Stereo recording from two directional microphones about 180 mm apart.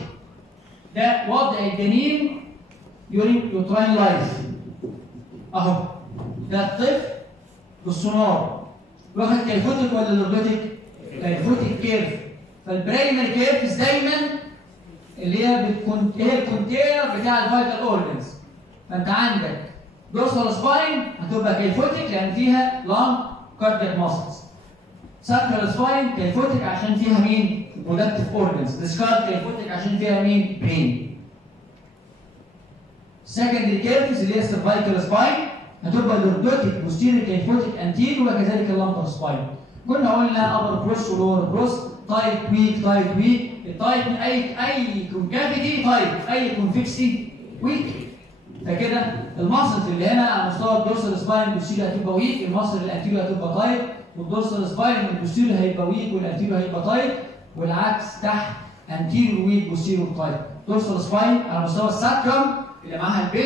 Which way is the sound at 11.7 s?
Centre (ahead or behind).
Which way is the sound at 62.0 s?
Centre (ahead or behind).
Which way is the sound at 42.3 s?
Centre (ahead or behind).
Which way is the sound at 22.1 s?
Centre (ahead or behind).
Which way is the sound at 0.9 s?
Centre (ahead or behind).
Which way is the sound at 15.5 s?
Centre (ahead or behind).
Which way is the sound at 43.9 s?
Centre (ahead or behind).